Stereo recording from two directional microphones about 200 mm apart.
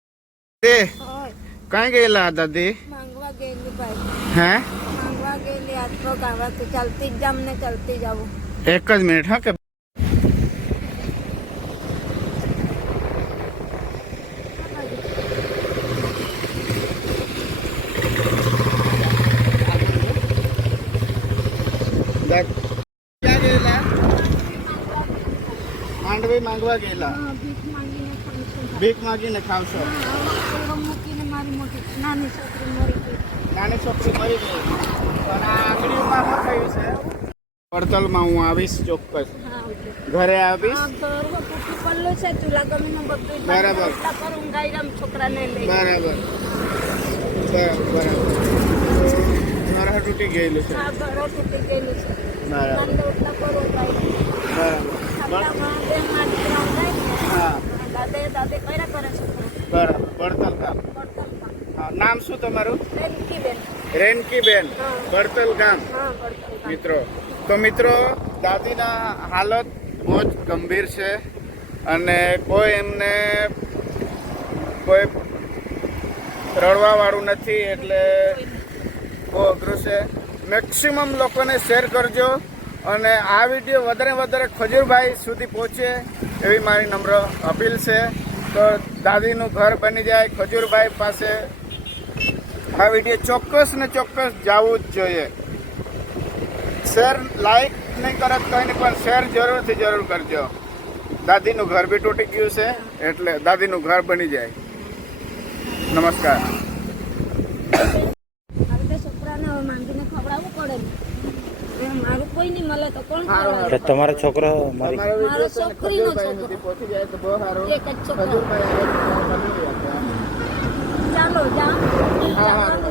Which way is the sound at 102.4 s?
20° left (ahead or behind).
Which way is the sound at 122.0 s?
10° right (ahead or behind).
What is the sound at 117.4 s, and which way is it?
Speech, 20° left (ahead or behind).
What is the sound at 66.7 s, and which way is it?
Speech, 75° left (ahead or behind).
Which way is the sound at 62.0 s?
30° left (ahead or behind).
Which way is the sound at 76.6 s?
5° left (ahead or behind).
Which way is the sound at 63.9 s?
60° left (ahead or behind).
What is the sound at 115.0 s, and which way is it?
Speech, 20° left (ahead or behind).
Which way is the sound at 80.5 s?
15° left (ahead or behind).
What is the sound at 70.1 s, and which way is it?
Speech, centre (ahead or behind).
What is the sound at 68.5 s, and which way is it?
Speech, 25° left (ahead or behind).